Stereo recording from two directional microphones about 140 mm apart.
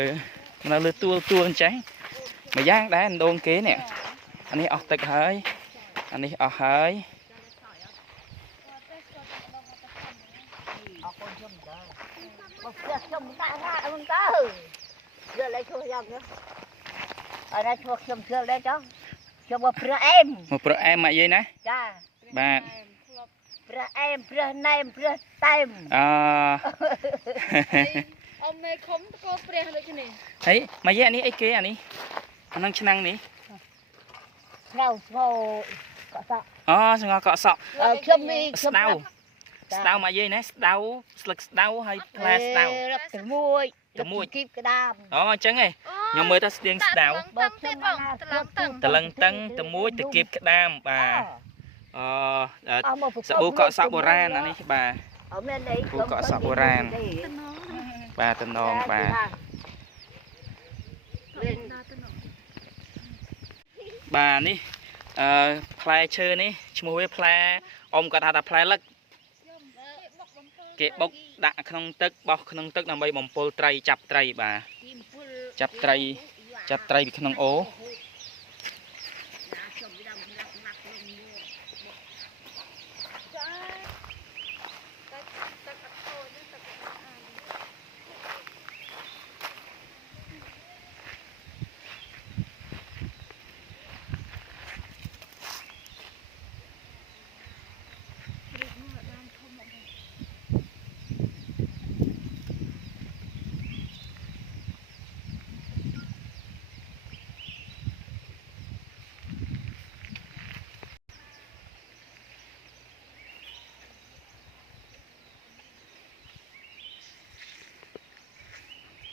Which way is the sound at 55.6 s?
15° left (ahead or behind).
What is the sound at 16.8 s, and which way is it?
Walk, 15° right (ahead or behind).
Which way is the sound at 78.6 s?
55° right (ahead or behind).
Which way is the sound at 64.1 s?
30° right (ahead or behind).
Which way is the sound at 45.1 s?
35° right (ahead or behind).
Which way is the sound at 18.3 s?
15° left (ahead or behind).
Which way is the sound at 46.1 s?
30° right (ahead or behind).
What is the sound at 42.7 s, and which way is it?
Speech, 60° right (ahead or behind).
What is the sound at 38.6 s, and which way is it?
Speech, 60° right (ahead or behind).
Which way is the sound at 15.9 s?
20° right (ahead or behind).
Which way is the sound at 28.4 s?
90° right.